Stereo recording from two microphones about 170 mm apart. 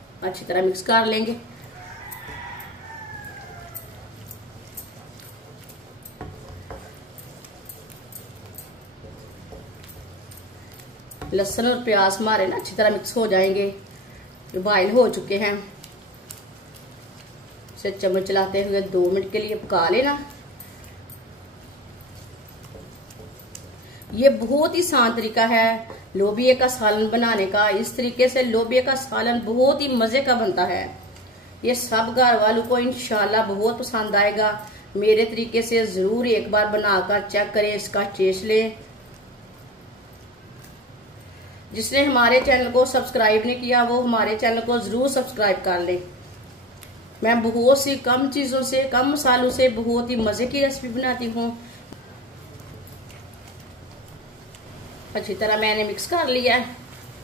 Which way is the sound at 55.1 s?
60° left (ahead or behind).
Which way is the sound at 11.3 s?
60° left (ahead or behind).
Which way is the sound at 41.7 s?
60° left (ahead or behind).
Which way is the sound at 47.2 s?
65° left (ahead or behind).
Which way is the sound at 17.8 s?
60° left (ahead or behind).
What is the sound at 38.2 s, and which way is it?
Speech, 65° left (ahead or behind).